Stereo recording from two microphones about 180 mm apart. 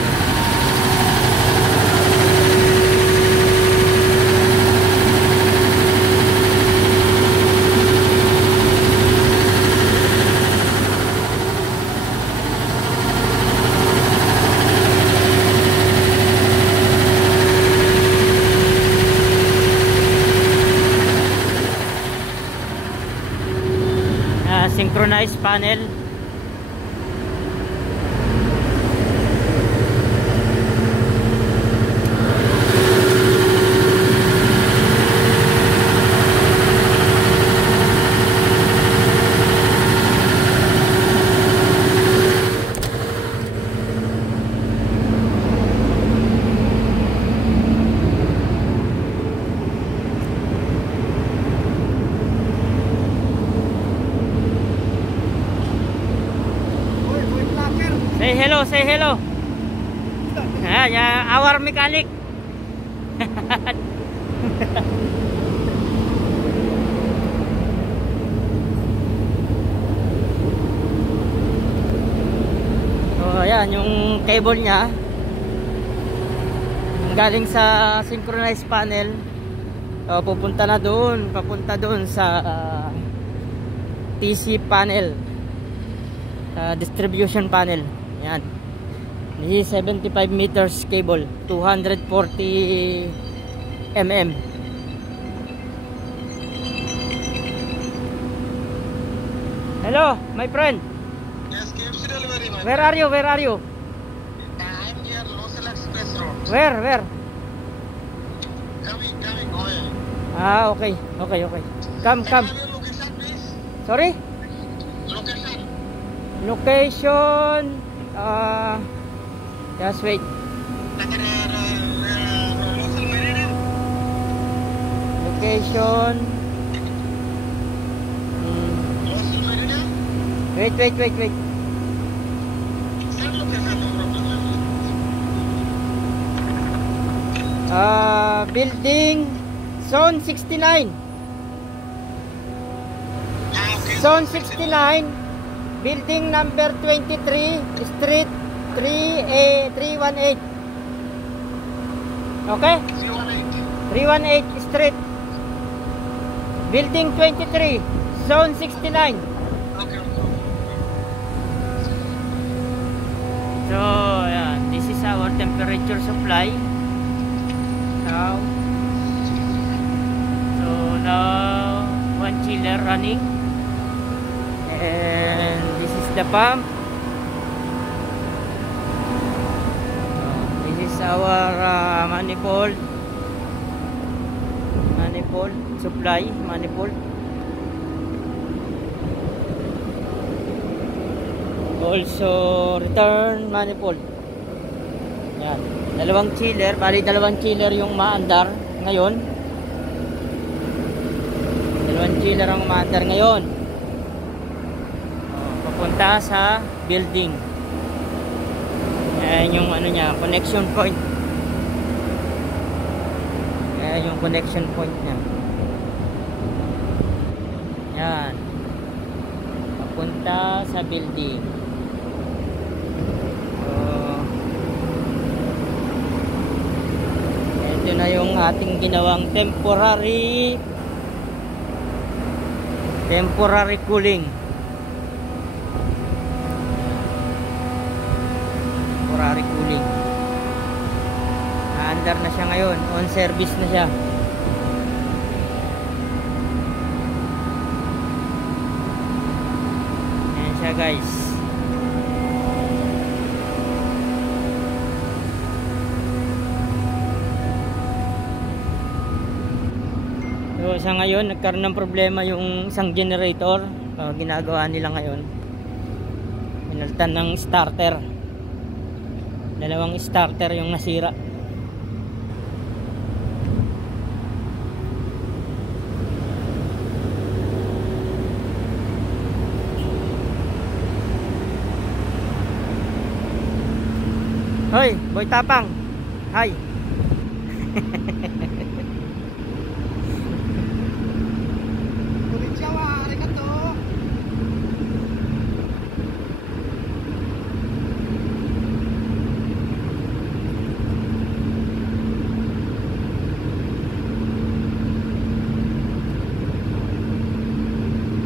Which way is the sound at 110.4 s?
10° right (ahead or behind).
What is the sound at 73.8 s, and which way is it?
Speech, 35° right (ahead or behind).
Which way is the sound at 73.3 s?
20° right (ahead or behind).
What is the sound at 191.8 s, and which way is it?
Speech, 35° right (ahead or behind).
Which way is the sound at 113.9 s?
20° right (ahead or behind).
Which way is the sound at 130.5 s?
20° right (ahead or behind).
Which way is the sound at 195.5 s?
30° right (ahead or behind).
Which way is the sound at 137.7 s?
20° right (ahead or behind).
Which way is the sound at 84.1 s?
25° right (ahead or behind).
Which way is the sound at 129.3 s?
15° left (ahead or behind).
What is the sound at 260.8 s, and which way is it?
Speech, 30° right (ahead or behind).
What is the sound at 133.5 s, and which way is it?
Vehicle, 15° left (ahead or behind).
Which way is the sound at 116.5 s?
20° right (ahead or behind).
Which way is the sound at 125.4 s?
20° right (ahead or behind).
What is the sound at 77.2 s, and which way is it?
Speech, 25° right (ahead or behind).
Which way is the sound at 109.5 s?
10° left (ahead or behind).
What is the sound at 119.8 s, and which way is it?
Speech, 10° right (ahead or behind).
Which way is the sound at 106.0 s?
10° right (ahead or behind).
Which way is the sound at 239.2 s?
15° right (ahead or behind).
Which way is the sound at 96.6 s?
35° left (ahead or behind).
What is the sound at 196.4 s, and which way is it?
Speech, 15° right (ahead or behind).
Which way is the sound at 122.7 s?
15° right (ahead or behind).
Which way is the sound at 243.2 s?
30° right (ahead or behind).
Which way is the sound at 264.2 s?
20° right (ahead or behind).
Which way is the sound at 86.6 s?
25° right (ahead or behind).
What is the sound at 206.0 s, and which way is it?
Speech, 20° right (ahead or behind).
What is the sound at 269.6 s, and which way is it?
Speech, 30° right (ahead or behind).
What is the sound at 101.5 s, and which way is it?
Speech, 20° left (ahead or behind).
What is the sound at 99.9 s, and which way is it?
Speech, 5° right (ahead or behind).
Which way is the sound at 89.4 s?
30° right (ahead or behind).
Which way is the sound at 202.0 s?
25° right (ahead or behind).